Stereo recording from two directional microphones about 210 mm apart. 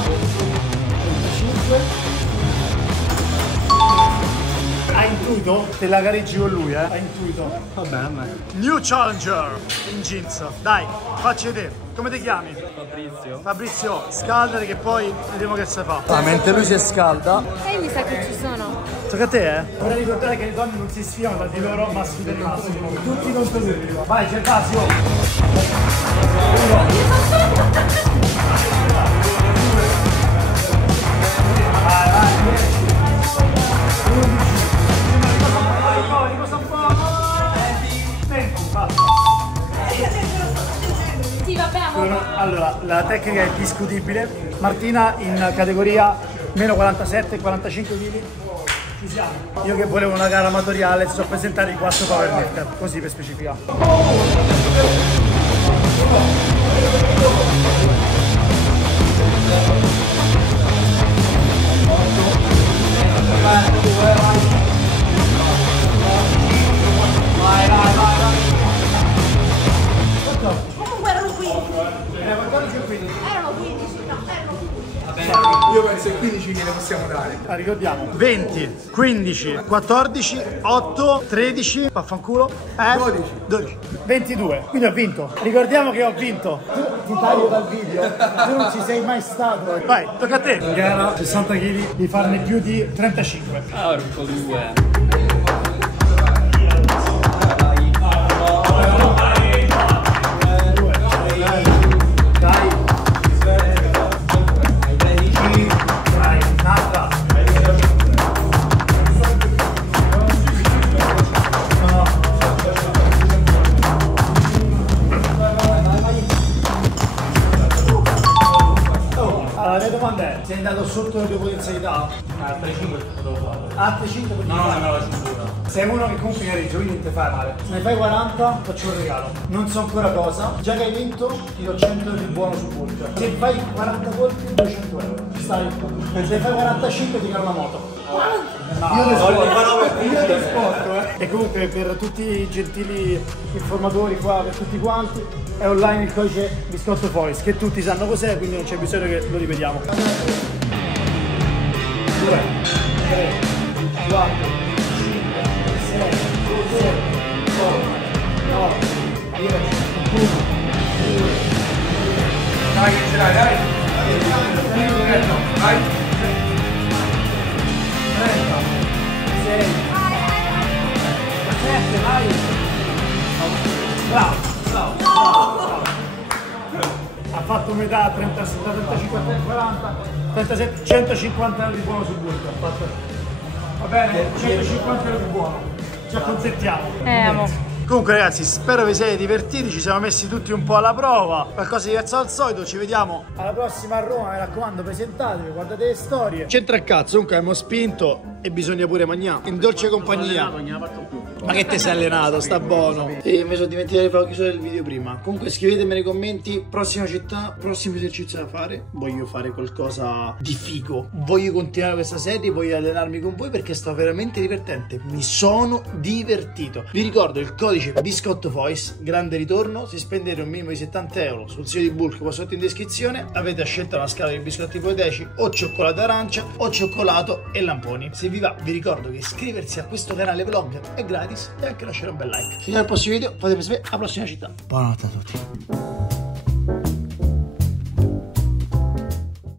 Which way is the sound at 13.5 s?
5° right (ahead or behind).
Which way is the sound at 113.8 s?
Centre (ahead or behind).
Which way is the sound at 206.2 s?
5° left (ahead or behind).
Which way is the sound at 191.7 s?
Centre (ahead or behind).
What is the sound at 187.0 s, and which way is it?
Speech, 10° left (ahead or behind).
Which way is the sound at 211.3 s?
5° left (ahead or behind).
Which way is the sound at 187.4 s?
5° right (ahead or behind).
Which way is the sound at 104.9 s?
Centre (ahead or behind).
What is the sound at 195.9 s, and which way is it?
A man's voice, 5° right (ahead or behind).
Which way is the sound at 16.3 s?
10° left (ahead or behind).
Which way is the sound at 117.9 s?
Centre (ahead or behind).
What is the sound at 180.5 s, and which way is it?
Speech, 5° right (ahead or behind).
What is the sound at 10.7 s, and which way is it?
A man's voice, 5° right (ahead or behind).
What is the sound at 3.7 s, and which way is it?
Music, centre (ahead or behind).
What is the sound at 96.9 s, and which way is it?
Music, centre (ahead or behind).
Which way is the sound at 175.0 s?
Centre (ahead or behind).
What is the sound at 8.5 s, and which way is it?
A man's voice, centre (ahead or behind).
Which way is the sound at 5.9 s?
10° right (ahead or behind).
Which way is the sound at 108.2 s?
Centre (ahead or behind).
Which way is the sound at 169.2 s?
Centre (ahead or behind).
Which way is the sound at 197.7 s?
5° left (ahead or behind).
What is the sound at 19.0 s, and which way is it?
Speech, 10° right (ahead or behind).